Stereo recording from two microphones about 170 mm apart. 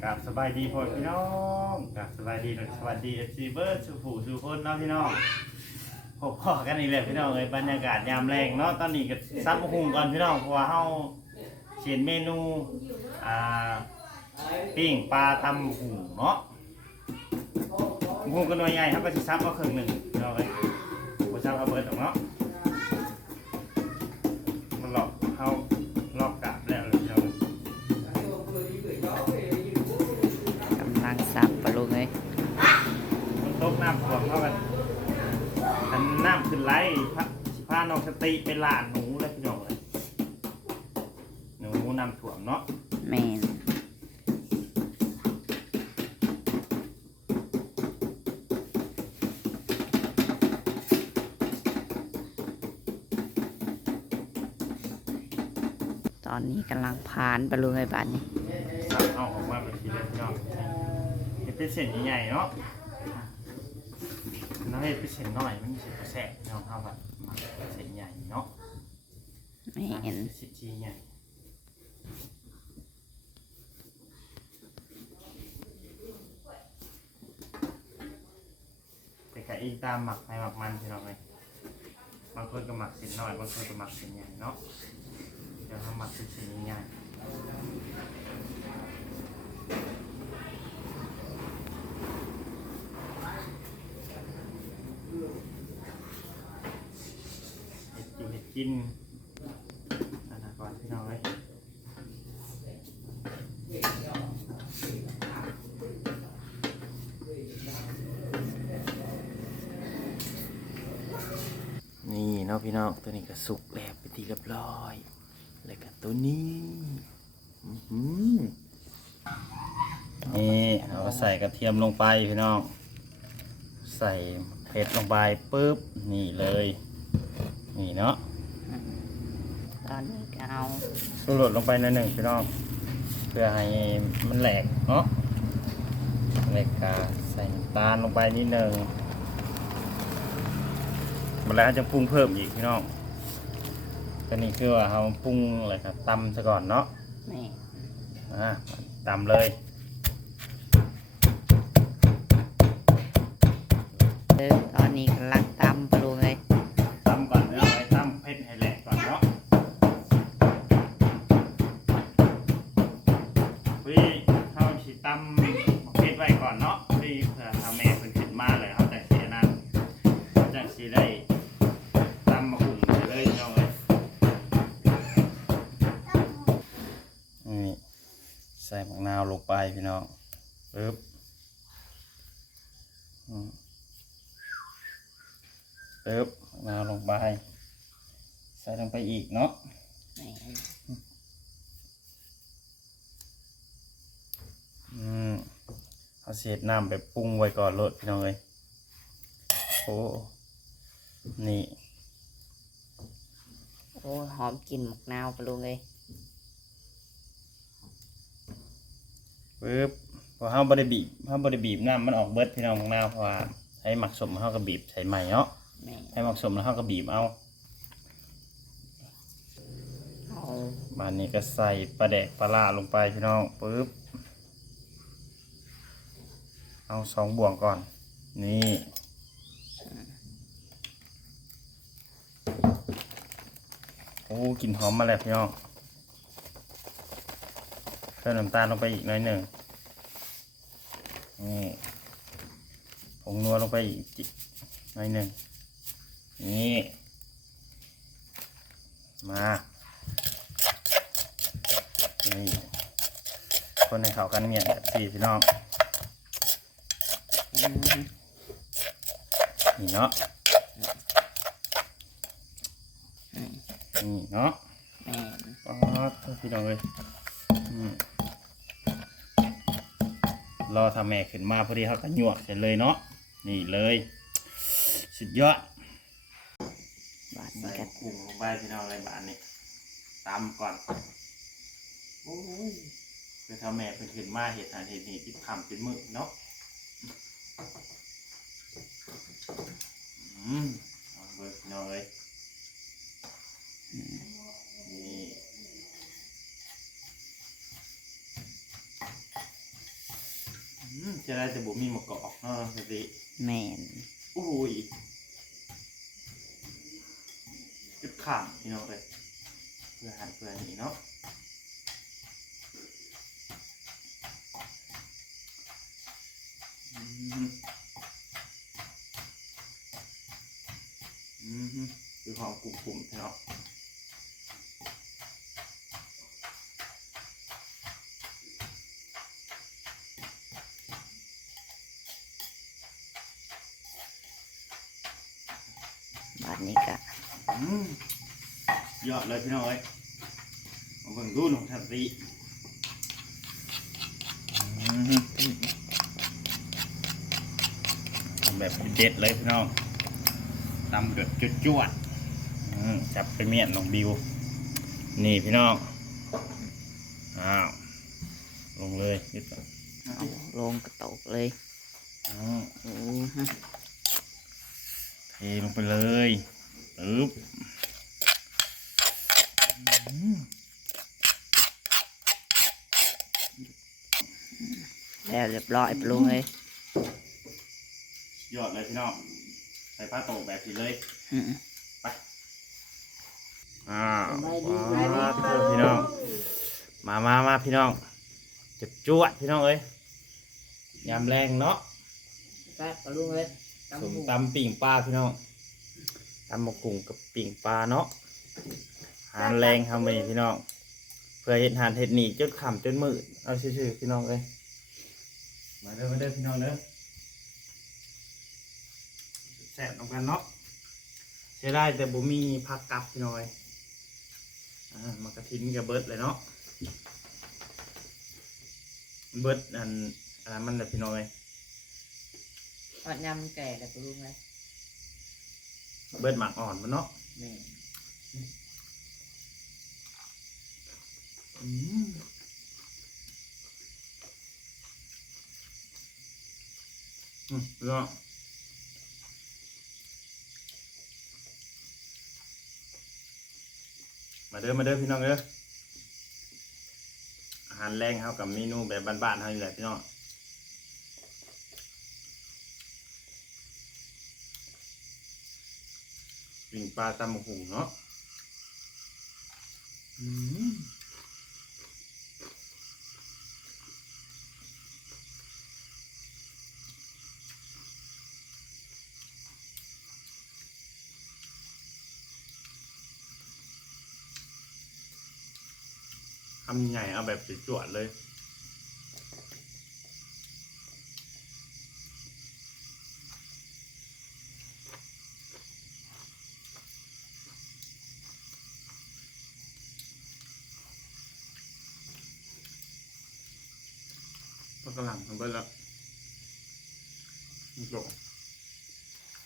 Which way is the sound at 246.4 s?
35° right (ahead or behind).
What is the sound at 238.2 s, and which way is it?
Speech, 15° right (ahead or behind).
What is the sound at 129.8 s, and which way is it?
Speech, centre (ahead or behind).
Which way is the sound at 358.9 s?
50° right (ahead or behind).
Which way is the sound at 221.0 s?
30° right (ahead or behind).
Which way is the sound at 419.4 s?
Centre (ahead or behind).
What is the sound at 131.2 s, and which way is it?
Speech, 20° right (ahead or behind).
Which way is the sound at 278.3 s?
Centre (ahead or behind).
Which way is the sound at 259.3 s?
10° right (ahead or behind).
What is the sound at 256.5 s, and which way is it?
Cutlery, 20° right (ahead or behind).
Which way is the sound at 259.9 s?
20° right (ahead or behind).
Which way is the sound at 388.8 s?
Centre (ahead or behind).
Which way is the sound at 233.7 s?
75° right (ahead or behind).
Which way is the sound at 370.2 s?
50° right (ahead or behind).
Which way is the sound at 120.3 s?
20° right (ahead or behind).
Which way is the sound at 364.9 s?
60° right (ahead or behind).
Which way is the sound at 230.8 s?
80° right.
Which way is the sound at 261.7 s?
10° right (ahead or behind).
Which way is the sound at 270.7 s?
40° right (ahead or behind).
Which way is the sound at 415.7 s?
Centre (ahead or behind).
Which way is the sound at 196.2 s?
25° right (ahead or behind).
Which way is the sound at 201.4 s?
15° right (ahead or behind).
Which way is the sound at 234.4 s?
35° right (ahead or behind).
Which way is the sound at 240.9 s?
45° right (ahead or behind).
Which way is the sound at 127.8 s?
30° right (ahead or behind).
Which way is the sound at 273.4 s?
60° right (ahead or behind).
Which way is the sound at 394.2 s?
35° right (ahead or behind).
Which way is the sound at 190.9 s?
40° right (ahead or behind).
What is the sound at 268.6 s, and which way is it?
Music, centre (ahead or behind).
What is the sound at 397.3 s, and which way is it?
Speech, 10° right (ahead or behind).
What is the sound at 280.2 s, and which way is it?
Speech, centre (ahead or behind).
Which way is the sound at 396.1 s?
15° right (ahead or behind).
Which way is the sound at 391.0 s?
35° right (ahead or behind).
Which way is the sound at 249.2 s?
20° right (ahead or behind).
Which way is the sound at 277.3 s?
Centre (ahead or behind).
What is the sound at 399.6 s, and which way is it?
Speech, 10° right (ahead or behind).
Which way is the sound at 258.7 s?
5° right (ahead or behind).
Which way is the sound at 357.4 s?
60° right (ahead or behind).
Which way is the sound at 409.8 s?
5° left (ahead or behind).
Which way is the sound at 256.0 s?
5° left (ahead or behind).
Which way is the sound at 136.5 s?
35° right (ahead or behind).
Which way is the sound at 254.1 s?
20° right (ahead or behind).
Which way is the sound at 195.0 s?
10° right (ahead or behind).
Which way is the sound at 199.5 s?
20° right (ahead or behind).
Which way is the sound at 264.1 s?
50° right (ahead or behind).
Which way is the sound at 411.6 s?
5° left (ahead or behind).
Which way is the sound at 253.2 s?
20° right (ahead or behind).